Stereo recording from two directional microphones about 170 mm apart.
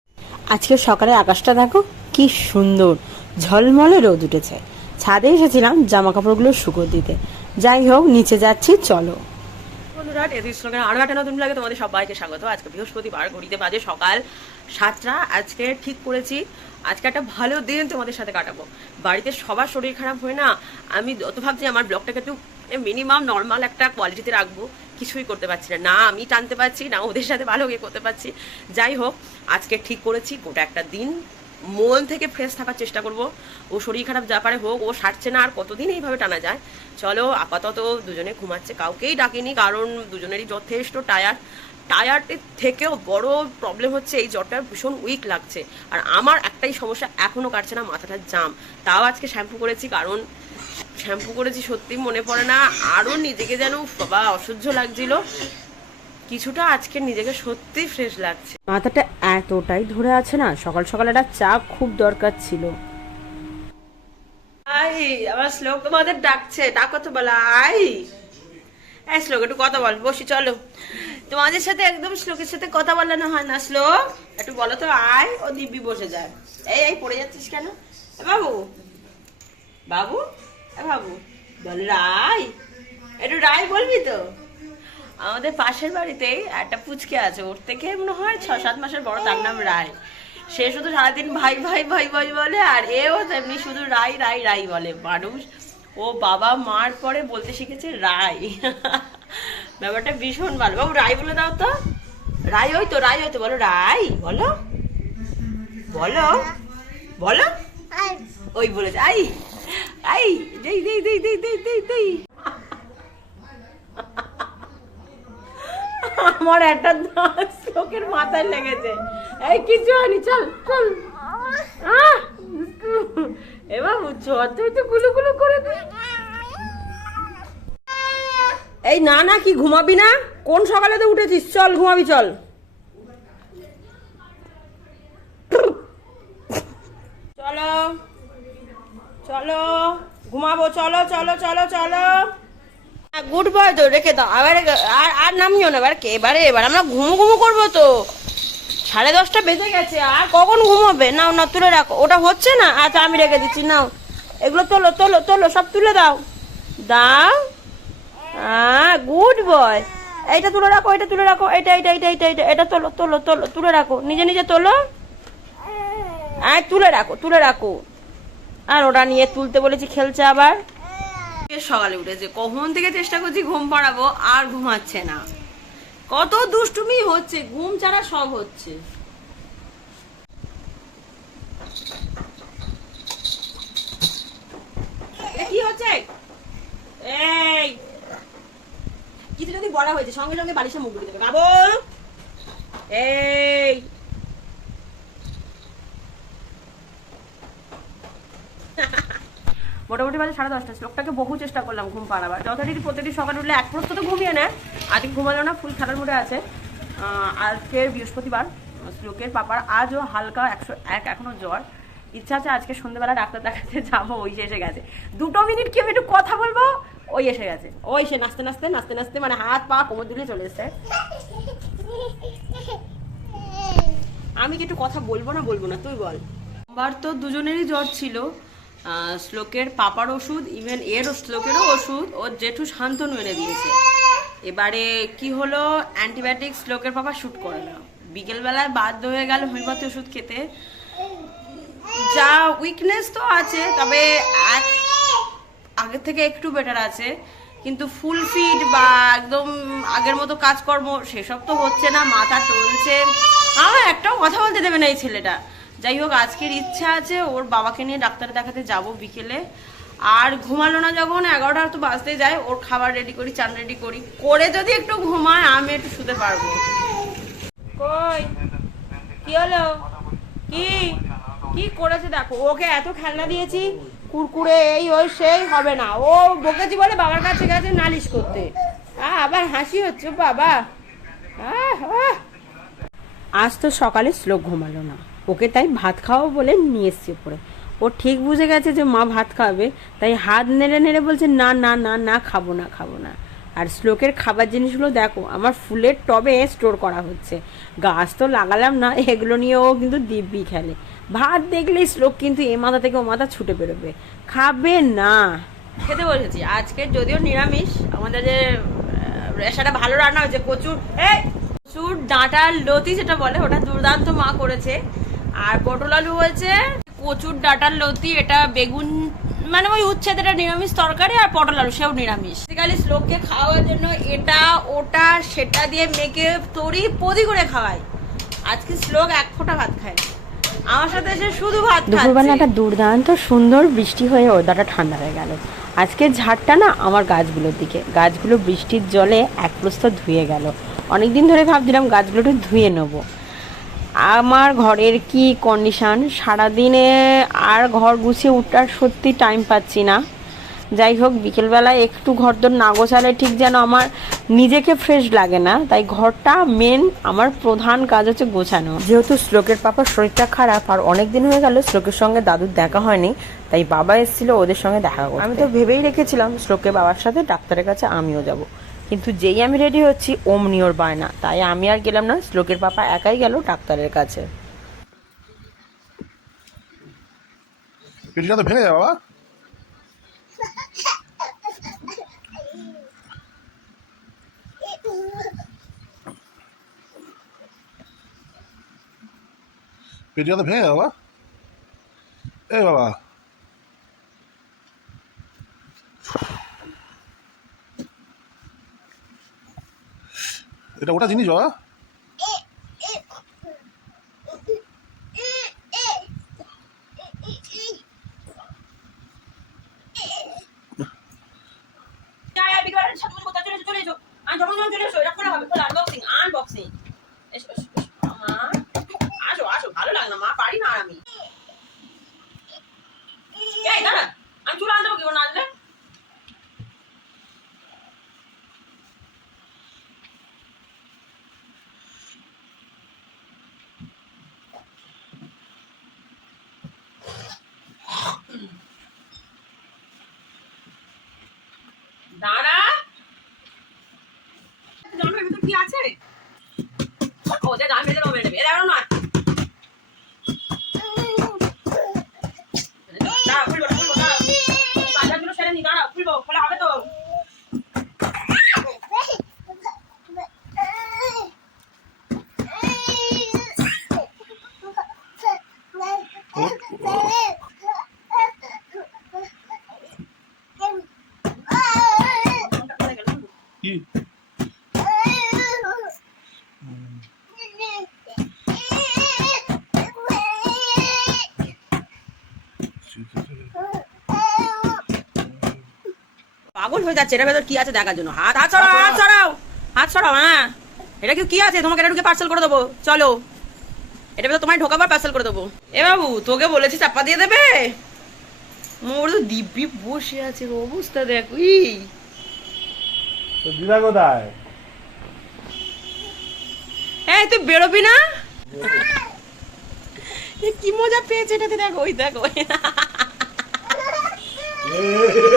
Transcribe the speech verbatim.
আজকে সকালে আকাশটা দেখো কি সুন্দর, ঝলমলে রোদ উঠেছে। ছাদে এসেছিলাম জামা কাপড়গুলো শুকো দিতে। যাই হোক, নিচে যাচ্ছি, চলো। বন্ধুরা, আরো একটা নতুন ব্লগে তোমাদের সবাইকে স্বাগত। আজকে বৃহস্পতিবার, ঘড়িতে বাজে সকাল সাতটা। আজকে ঠিক করেছি আজকে একটা ভালো দিন তোমাদের সাথে কাটাবো। বাড়িতে সবার শরীর খারাপ হয় না, আমি অত ভাবছি আমার ব্লগটাকে একটু মিনিমাম নর্মাল একটা কোয়ালিটিতে রাখবো। কিছুই করতে পারছি না, না আমি টানতে পারছি না ওদের সাথে ভালো গিয়ে করতে পারছি। যাই হোক, আজকে ঠিক করেছি গোটা একটা দিন মন থেকে ফ্রেশ থাকার চেষ্টা করব। ও শরীর খারাপ যা পারে হোক, ও সারছে না, আর কতদিন এইভাবে টানা যায়। চলো, আপাতত দুজনে ঘুমাচ্ছে, কাউকেই ডাকিনি, কারণ দুজনেরই যথেষ্ট টায়ার্ড। টায়ার্ডের থেকেও বড় প্রবলেম হচ্ছে এই জ্বরটা ভীষণ উইক লাগছে। আর আমার একটাই সমস্যা, এখনও কাটছে না, মাথাটা জাম। তাও আজকে শ্যাম্পু করেছি, কারণ শ্যাম্পু করেছি সত্যি মনে পড়ে না, আরও নিজেকে যেন বাবা অসহ্য লাগছিল। কিছুটা আজকে নিজেকে সত্যি ফ্রেশ লাগছে। মাথাটা এতটাই ধরে আছে না, সকাল সকাল একটা চা খুব দরকার ছিল। আই আমার শ্লোক তোমাদের ডাকছে, ডাকো তো বলা। আই এই শ্লোক একটু কথা বল, বসি চলো। তোমাদের সাথে একদম শ্লোকের সাথে কথা বলানো হয় না। শ্লোক একটু বলো তো। আয়, ও দিব্যি বসে যায়। এই এই পড়ে যাচ্ছিস কেন? বাবু বাবু বাবু বল রাই, একটু রাই বলবি তো। আমাদের পাশের বাড়িতে একটা পুচকে আছে, ওর থেকে মনে হয় ছ সাত মাসের বড়, তার নাম রায়। সে শুধু সারাদিন ভাই ভাই ভাই ভাই বলে, আর এও তেমনি শুধু রাই রাই রাই বলে। মানুষ ও বাবা মার পরে বলতে শিখেছে রাই। ব্যাপারটা ভীষণ ভালো। বাবু রাই বলে দাও তো। রাই ওই তো, রাই ওই তো, বলো রাই, বলো বলো বলো। ওই বলেছে আই আই, দেই দেই দেই দেই দেই দেই দেই। আমার একটা দাঁত লোকের মাথায় লেগেছে। এই কিছু হয়নি, চল চল। এ বাবু চল, তুই তো গুলু গুলু করে দিই। এই না না, কি ঘুমাবি না? কোন সকালে তো উঠেছিস, চল ঘুমাবি চল। চলো চলো ঘুমাবো, চলো চলো চলো চলো। গুড বয় তো, রেখে দাও। আবার আর আর নামিও না এবার, এবারে এবার আমরা ঘুমো ঘুমো করবো তো। সাড়ে দশটা বেজে গেছে, আর কখন ঘুমাবে? নাও না, তুলে রাখো। ওটা হচ্ছে না, আচ্ছা আমি রেখে দিচ্ছি, নাও এগুলো তোলো তোলো তোলো, সব তুলে দাও দাও। হ্যাঁ গুড বয়। এইটা তুলে রাখো, এটা তুলে রাখো, এটা এটা এটা এটা এটা এটা তোলো তোলো তোলো, তুলে রাখো, নিজে নিজে তোলো। হ্যাঁ তুলে রাখো তুলে রাখো। আর ওটা নিয়ে তুলতে বলেছি, খেলছে আবার। সকালে উঠেছে, কখন থেকে চেষ্টা করছি ঘুম পাড়াবো, আর ঘুমাচ্ছে না। কত দুষ্টুমি হচ্ছে, ঘুম ছাড়া সব হচ্ছে। কি হচ্ছে? এই কিছু যদি বলা হয়েছে সঙ্গে সঙ্গে বালিশে মুখ ঢুকে দেবে। বাবু এই মোটামুটি বাজে সাড়ে দশটা। লোকটাকে বহু চেষ্টা করলাম ঘুম পাড়াবার, যথারীতি প্রতিদিন সকালে উঠলে এক প্রস্তুত ঘুমিয়ে নেয়। আজকে ঘুমালো না, ফুল খেলার মধ্যে আছে। আজকের বৃহস্পতিবার, শ্লোকের পাপার আজও হালকা একশো এক এখনো জ্বর। ইচ্ছা আছে আজকে সন্ধ্যেবেলা ডাক্তার দেখাতে যাবো। ওই সে এসে গেছে, দুটো মিনিট কি আমি একটু কথা বলবো, ওই এসে গেছে। ওই সে নাচতে নাচতে নাচতে নাচতে মানে হাত পা কোমর দিলে চলে এসছে। আমি কি একটু কথা বলবো না বলবো না, তুই বল। সোমবার তো দুজনেরই জ্বর ছিল, শ্লোকের পাপার ওষুধ, ইভেন এর শ্লোকেরও ওষুধ ওর জেঠু শান্তনু এনে দিয়েছে। এবারে কি হলো, অ্যান্টিবায়োটিক শ্লোকের পাপা শ্যুট করে না। বিকেলবেলায় বাধ্য হয়ে গেল হোমিওপ্যাথি ওষুধ খেতে। যা উইকনেস তো আছে, তবে আগের থেকে একটু বেটার আছে, কিন্তু ফুল ফিট বা একদম আগের মতো কাজকর্ম সেসব তো হচ্ছে না। মাথা টলছে, আমার একটাও কথা বলতে দেবে না এই ছেলেটা। যাই হোক, আজকের ইচ্ছা আছে ওর বাবাকে নিয়ে ডাক্তার দেখাতে যাব বিকেলে। আর ঘুমালো না যখন, এগারোটা তো বাজতে যায়, ওর খাবার রেডি করি, চান রেডি করি, করে যদি একটু ঘুমায় আমি একটু শুতে পারবো। কই কি হলো? কি কি করেছে দেখো, ওকে এত খেলনা দিয়েছি, কুরকুরে এই ওই সেই হবে না, ও বকেছি বলে বাবার কাছে গেছে নালিশ করতে। আবার হাসি হচ্ছে বাবা। আজ তো সকালে শ্লোক ঘুমালো না, ওকে তাই ভাত খাওয়াবো বলে নিয়ে এসছি পরে। ও ঠিক বুঝে গেছে যে মা ভাত খাবে, তাই হাত নেড়ে নেড়ে বলছে না না না না খাবো না খাবো না। আর শ্লোকের খাবার জিনিসগুলো দেখো আমার ফুলের টবে স্টোর করা হচ্ছে, গাছ তো লাগালাম না, এগুলো নিয়ে ও কিন্তু দিব্যি খেলে। ভাত দেখলেই শ্লোক কিন্তু এ মাথা থেকে ও মাথা ছুটে বেরোবে, খাবে না। খেতে বসেছি আজকে, যদিও নিরামিষ, আমাদের যে রেশাটা ভালো রান্না হয়েছে, কচুর এই কচুর ডাঁটার লতি যেটা বলে ওটা দুর্দান্ত মা করেছে, আর পটল আলু হয়েছে, কচুর ডাঁটার লতি, এটা বেগুন মানে ওই উচ্ছেদ, এটা নিরামিষ তরকারি, আর পটল আলু সেও নিরামিষ। বেসিক্যালি শ্লোককে খাওয়ার জন্য এটা ওটা সেটা দিয়ে মেখে তরি পদি করে খাওয়াই। আজকে শ্লোক এক ফোঁটা ভাত খায়, আমার সাথে এসে শুধু ভাত খাচ্ছে। দুপুরবেলা একটা দুর্দান্ত সুন্দর বৃষ্টি হয়ে ওয়েদারটা ঠান্ডা হয়ে গেল। আজকে ঝাড়টা না আমার গাছগুলোর দিকে, গাছগুলো বৃষ্টির জলে এক প্রস্তর ধুয়ে গেল। অনেকদিন ধরে ভাবছিলাম গাছগুলো একটু ধুয়ে নেবো। আমার ঘরের কি কন্ডিশান, সারাদিনে আর ঘর গুছিয়ে উঠার সত্যি টাইম পাচ্ছি না। যাই হোক, বিকেলবেলায় একটু ঘরদোর না গোছালে ঠিক যেন আমার নিজেকে ফ্রেশ লাগে না, তাই ঘরটা মেন আমার প্রধান কাজ হচ্ছে গোছানো। যেহেতু শ্লোকের পাপার শরীরটা খারাপ আর অনেক দিন হয়ে গেল শ্লোকের সঙ্গে দাদুর দেখা হয়নি, তাই বাবা এসেছিল ওদের সঙ্গে দেখা করতে। আমি তো ভেবেই রেখেছিলাম শ্লোকের বাবার সাথে ডাক্তারের কাছে আমিও যাব, কিন্তু যেই আমি রেডি হচ্ছি অমনি ওর বায়না, তাই আমি আর গেলাম না। শ্লোকের পাপা একাই গেল ডাক্তারের কাছে। ভেঙে যাবে বাবা, পেটিটা তো ভেঙে যাবে বাবা। এই বাবা এটা ওটা জিনিস বাবা, দাঁড়া জামার ভিতর কি আছে? ও যা জামার ভিতর ওবে নেবে, এরা না দাঁড়া, খুলবো খুলবো, দাঁড়া বাজারগুলো সেরে নি, দাঁড়া খুলবো, খোলা হবে তো। পাগল হয়ে যাচ্ছে, এটা ভেতর কি আছে দেখার জন্য। হাত হাত ছড়াও, হাত ছড়াও, হাত ছড়াও। হ্যাঁ এটা কি কি আছে? তোমাকে এটা ঢুকে পার্সেল করে দেবো, চলো এটা ভেতর তোমায় ঢোকাবার পার্সেল করে দেবো। এ বাবু তোকে বলেছি চাপা দিয়ে দেবে, মোর তো দিব্যি বসে আছে, অবস্থা দেখ। দিদা কোথায়? হ্যাঁ তুই বেরোবি না? কি মজা পেয়েছে এটাতে, দেখো ওই দেখো।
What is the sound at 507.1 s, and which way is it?
A woman's voice, centre (ahead or behind).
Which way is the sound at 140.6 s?
5° left (ahead or behind).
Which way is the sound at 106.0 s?
10° right (ahead or behind).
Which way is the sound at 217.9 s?
35° left (ahead or behind).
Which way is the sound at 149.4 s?
20° left (ahead or behind).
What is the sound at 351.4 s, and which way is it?
A woman's voice, 10° right (ahead or behind).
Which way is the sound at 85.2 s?
10° right (ahead or behind).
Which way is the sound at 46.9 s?
5° right (ahead or behind).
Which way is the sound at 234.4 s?
5° right (ahead or behind).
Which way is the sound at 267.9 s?
5° left (ahead or behind).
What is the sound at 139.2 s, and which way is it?
A woman's voice, 5° left (ahead or behind).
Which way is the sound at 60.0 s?
5° right (ahead or behind).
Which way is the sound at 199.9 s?
10° left (ahead or behind).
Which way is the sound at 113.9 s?
5° left (ahead or behind).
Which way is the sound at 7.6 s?
15° right (ahead or behind).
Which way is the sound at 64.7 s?
10° right (ahead or behind).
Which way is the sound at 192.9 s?
55° right (ahead or behind).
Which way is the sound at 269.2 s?
5° left (ahead or behind).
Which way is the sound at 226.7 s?
Centre (ahead or behind).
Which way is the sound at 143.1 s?
5° right (ahead or behind).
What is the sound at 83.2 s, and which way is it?
A woman's voice, 15° right (ahead or behind).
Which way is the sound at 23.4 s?
5° right (ahead or behind).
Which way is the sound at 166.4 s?
10° right (ahead or behind).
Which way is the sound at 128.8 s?
20° left (ahead or behind).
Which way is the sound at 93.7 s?
5° right (ahead or behind).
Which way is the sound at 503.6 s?
25° right (ahead or behind).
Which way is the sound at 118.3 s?
Centre (ahead or behind).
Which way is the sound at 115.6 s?
5° left (ahead or behind).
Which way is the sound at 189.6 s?
25° right (ahead or behind).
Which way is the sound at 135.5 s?
10° left (ahead or behind).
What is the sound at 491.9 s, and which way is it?
Speech, 5° right (ahead or behind).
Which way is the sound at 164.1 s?
10° right (ahead or behind).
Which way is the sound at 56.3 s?
5° right (ahead or behind).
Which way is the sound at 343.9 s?
5° right (ahead or behind).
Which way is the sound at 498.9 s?
Centre (ahead or behind).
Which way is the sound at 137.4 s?
10° left (ahead or behind).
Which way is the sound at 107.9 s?
15° left (ahead or behind).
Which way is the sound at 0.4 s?
20° right (ahead or behind).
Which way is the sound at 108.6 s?
20° right (ahead or behind).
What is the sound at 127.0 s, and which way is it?
Cat, 10° left (ahead or behind).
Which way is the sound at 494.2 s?
5° right (ahead or behind).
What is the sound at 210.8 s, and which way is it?
A child's voice, 5° left (ahead or behind).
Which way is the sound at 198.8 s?
55° right (ahead or behind).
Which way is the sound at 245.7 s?
5° right (ahead or behind).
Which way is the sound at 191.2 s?
45° right (ahead or behind).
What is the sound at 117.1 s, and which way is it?
Chuckle, centre (ahead or behind).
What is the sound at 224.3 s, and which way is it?
A woman's voice, 25° left (ahead or behind).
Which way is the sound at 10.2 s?
5° right (ahead or behind).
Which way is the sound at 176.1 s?
10° left (ahead or behind).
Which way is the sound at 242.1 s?
5° right (ahead or behind).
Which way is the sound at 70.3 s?
Centre (ahead or behind).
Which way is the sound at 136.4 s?
15° left (ahead or behind).